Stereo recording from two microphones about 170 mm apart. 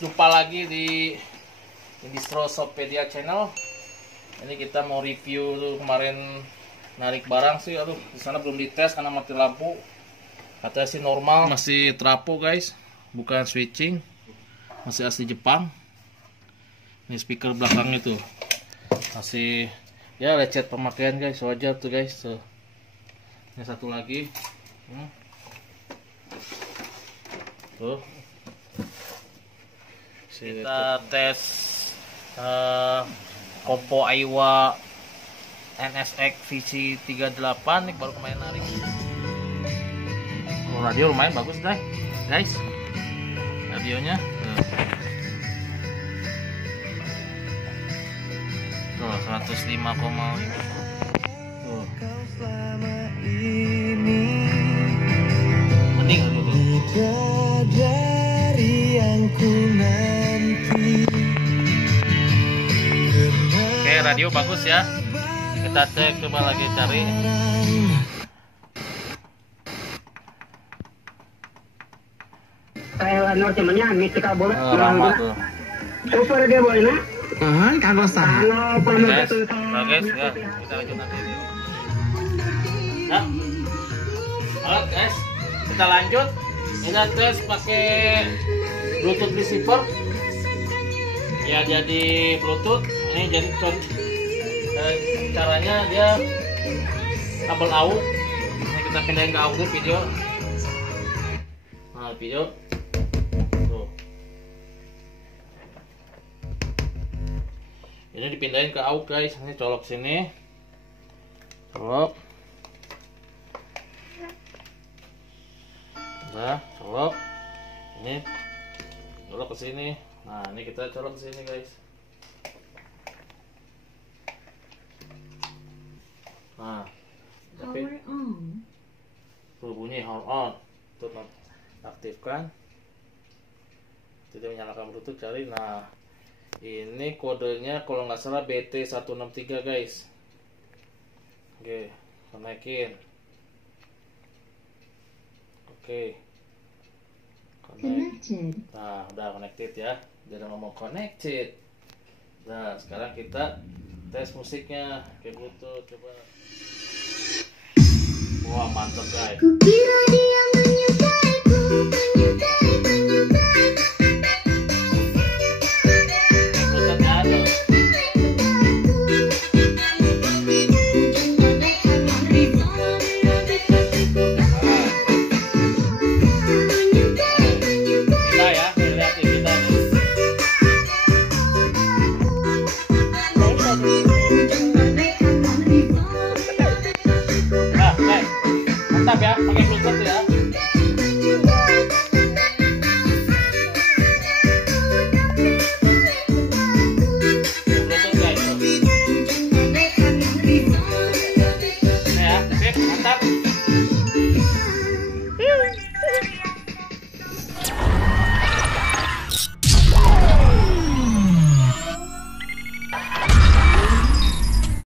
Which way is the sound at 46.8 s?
55° right (ahead or behind).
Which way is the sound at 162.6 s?
60° left (ahead or behind).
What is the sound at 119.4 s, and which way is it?
Speech, 20° right (ahead or behind).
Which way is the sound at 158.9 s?
25° right (ahead or behind).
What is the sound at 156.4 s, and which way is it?
Music, 40° left (ahead or behind).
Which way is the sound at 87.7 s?
10° right (ahead or behind).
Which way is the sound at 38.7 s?
15° left (ahead or behind).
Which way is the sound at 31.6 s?
10° right (ahead or behind).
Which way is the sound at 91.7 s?
35° right (ahead or behind).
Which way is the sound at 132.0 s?
15° right (ahead or behind).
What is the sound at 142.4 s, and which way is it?
Speech, 25° right (ahead or behind).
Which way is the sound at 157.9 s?
15° left (ahead or behind).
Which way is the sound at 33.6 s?
5° right (ahead or behind).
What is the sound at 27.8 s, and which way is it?
Speech, 45° right (ahead or behind).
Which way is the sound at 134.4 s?
20° right (ahead or behind).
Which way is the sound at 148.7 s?
30° right (ahead or behind).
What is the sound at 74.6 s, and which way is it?
Speech, 25° right (ahead or behind).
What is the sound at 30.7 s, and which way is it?
Speech, 10° right (ahead or behind).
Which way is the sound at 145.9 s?
30° right (ahead or behind).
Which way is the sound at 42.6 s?
5° left (ahead or behind).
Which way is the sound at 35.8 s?
10° right (ahead or behind).